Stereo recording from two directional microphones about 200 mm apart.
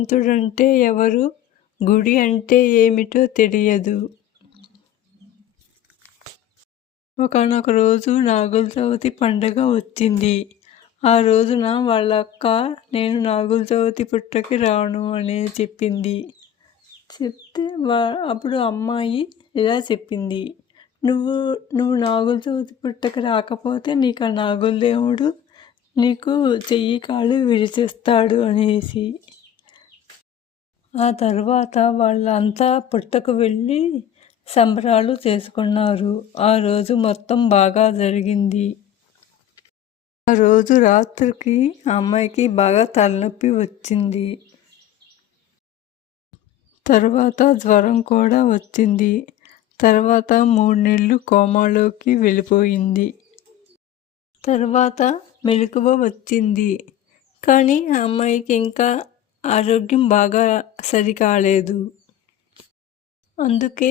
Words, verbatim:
భగవంతుడంటే ఎవరు, గుడి అంటే ఏమిటో తెలియదు. ఒకనొక రోజు నాగుల చవితి పండగ వచ్చింది. ఆ రోజున వాళ్ళ అక్క నేను నాగుల చవితి పుట్టకి రాను అని చెప్పింది. చెప్తే వా అప్పుడు అమ్మాయి ఇలా చెప్పింది, నువ్వు నువ్వు నాగుల చవితి పుట్టకి రాకపోతే నీకు ఆ నాగుల దేవుడు నీకు చెయ్యి కాళ్ళు విడిచేస్తాడు అనేసి. ఆ తర్వాత వాళ్ళంతా పుట్టకు వెళ్ళి సంబరాలు చేసుకున్నారు. ఆ రోజు మొత్తం బాగా జరిగింది. ఆ రోజు రాత్రికి ఆ అమ్మాయికి బాగా తలనొప్పి వచ్చింది. తర్వాత జ్వరం కూడా వచ్చింది. తర్వాత మూడు నెలలు కోమాలోకి వెళ్ళిపోయింది. తర్వాత మెలకువ వచ్చింది. కానీ ఆ అమ్మాయికి ఇంకా ఆరోగ్యం బాగా సరికాలేదు. అందుకే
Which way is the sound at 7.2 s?
35° left (ahead or behind).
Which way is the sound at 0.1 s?
40° left (ahead or behind).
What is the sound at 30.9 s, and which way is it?
Speech, 30° left (ahead or behind).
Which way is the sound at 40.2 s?
40° left (ahead or behind).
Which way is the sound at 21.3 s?
20° left (ahead or behind).